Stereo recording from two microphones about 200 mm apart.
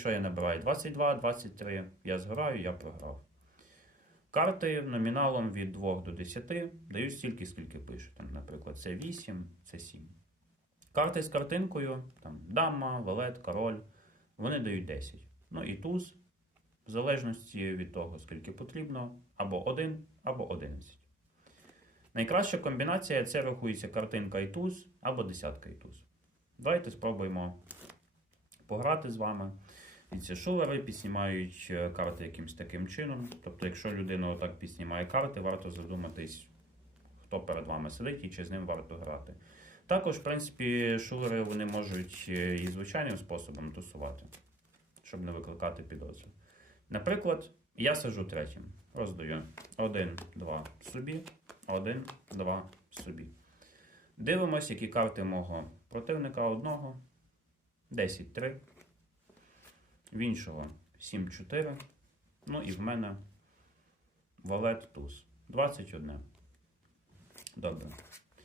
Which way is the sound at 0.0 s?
40° right (ahead or behind).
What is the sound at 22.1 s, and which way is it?
Speech, 40° right (ahead or behind).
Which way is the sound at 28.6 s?
40° right (ahead or behind).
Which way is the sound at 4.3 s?
40° right (ahead or behind).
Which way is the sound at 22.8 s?
40° right (ahead or behind).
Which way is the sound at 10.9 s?
40° right (ahead or behind).